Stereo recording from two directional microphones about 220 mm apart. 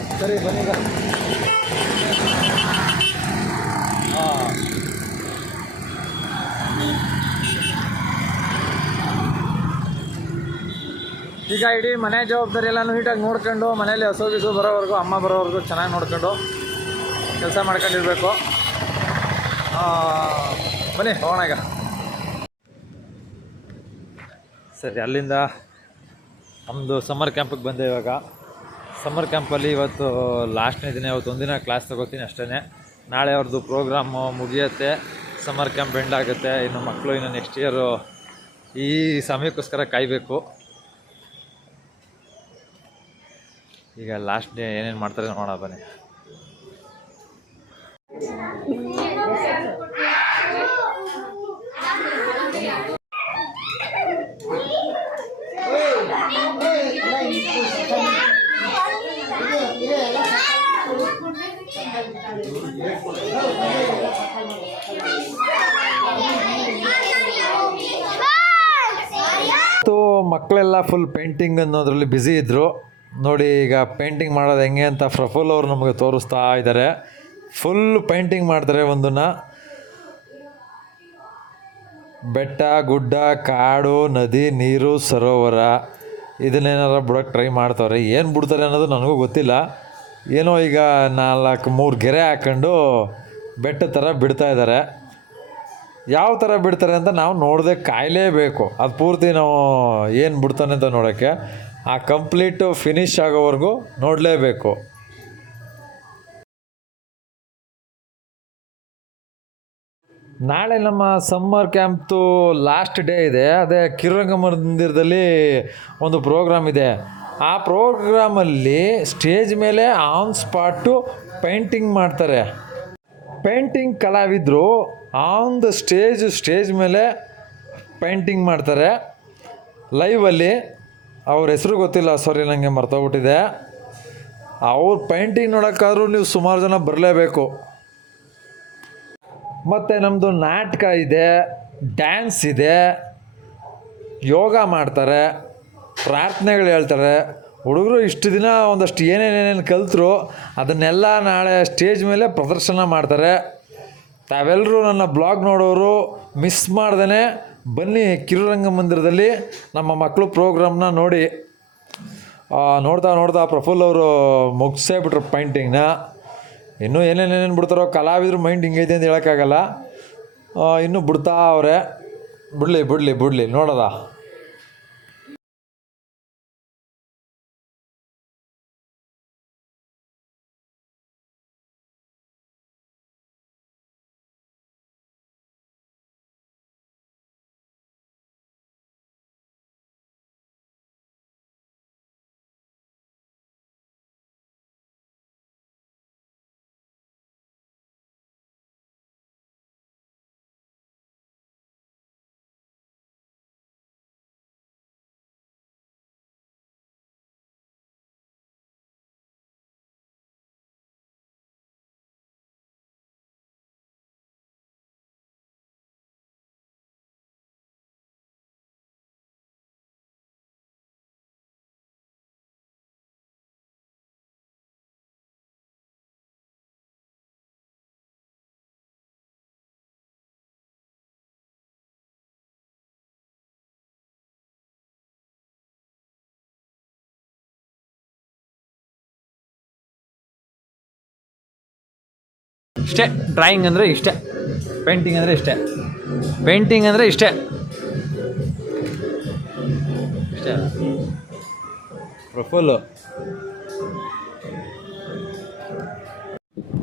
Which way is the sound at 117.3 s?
35° right (ahead or behind).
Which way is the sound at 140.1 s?
40° right (ahead or behind).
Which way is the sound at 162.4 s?
40° right (ahead or behind).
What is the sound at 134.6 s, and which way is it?
Speech, 40° right (ahead or behind).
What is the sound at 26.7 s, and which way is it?
Speech, 5° left (ahead or behind).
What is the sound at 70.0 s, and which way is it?
Speech, 40° right (ahead or behind).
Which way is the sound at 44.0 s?
5° left (ahead or behind).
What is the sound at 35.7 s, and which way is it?
Speech, centre (ahead or behind).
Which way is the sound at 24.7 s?
10° left (ahead or behind).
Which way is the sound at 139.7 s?
40° right (ahead or behind).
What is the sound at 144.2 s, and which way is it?
Speech, 35° right (ahead or behind).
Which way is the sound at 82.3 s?
40° right (ahead or behind).